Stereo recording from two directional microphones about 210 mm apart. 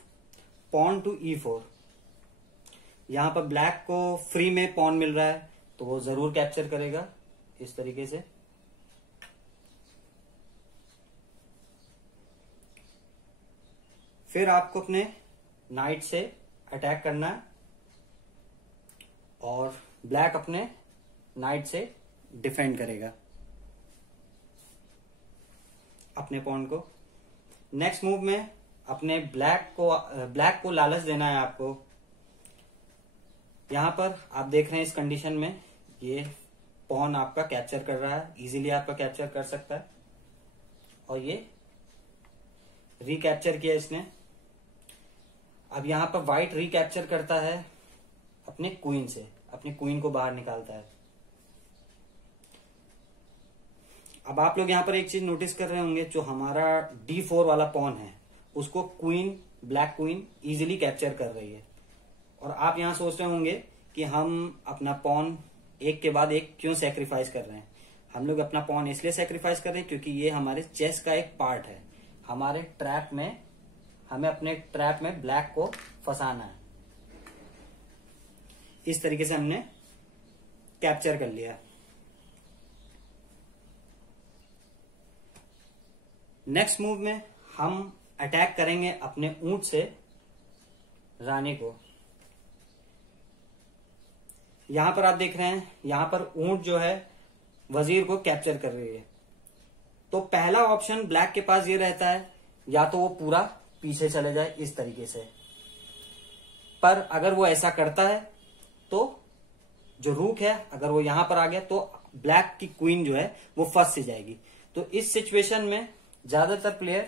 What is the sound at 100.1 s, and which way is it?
Speech, 30° right (ahead or behind).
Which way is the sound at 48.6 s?
30° right (ahead or behind).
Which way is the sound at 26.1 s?
35° right (ahead or behind).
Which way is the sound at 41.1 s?
30° right (ahead or behind).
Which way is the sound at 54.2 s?
35° right (ahead or behind).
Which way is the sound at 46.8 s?
30° right (ahead or behind).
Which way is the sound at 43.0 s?
30° right (ahead or behind).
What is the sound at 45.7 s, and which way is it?
Speech, 30° right (ahead or behind).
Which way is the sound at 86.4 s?
40° right (ahead or behind).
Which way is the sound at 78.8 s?
35° right (ahead or behind).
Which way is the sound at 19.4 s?
35° right (ahead or behind).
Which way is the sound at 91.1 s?
25° right (ahead or behind).